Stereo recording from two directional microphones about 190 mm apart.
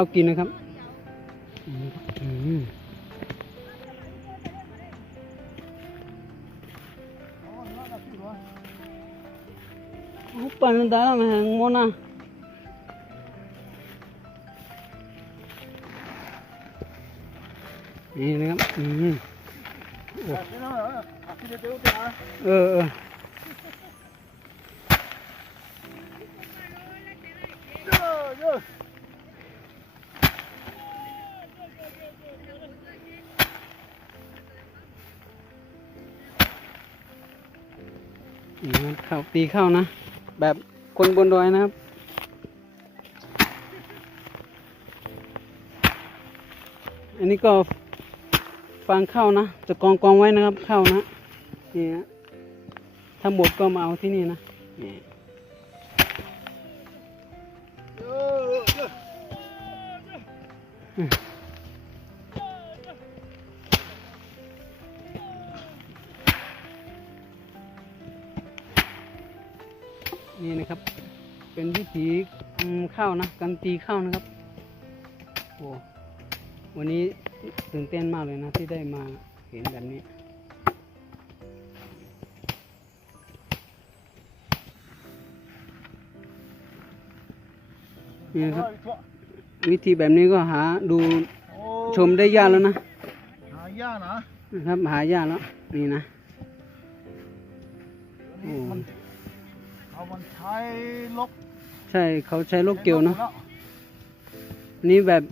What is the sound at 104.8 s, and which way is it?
Speech, 5° right (ahead or behind).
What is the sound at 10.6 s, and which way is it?
A woman's voice, 40° right (ahead or behind).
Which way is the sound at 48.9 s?
10° right (ahead or behind).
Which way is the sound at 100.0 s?
10° right (ahead or behind).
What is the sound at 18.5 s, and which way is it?
Speech, 5° left (ahead or behind).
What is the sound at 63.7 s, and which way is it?
Whip, 25° right (ahead or behind).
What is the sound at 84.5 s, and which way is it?
Music, 25° right (ahead or behind).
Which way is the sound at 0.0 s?
25° right (ahead or behind).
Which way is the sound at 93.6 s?
10° right (ahead or behind).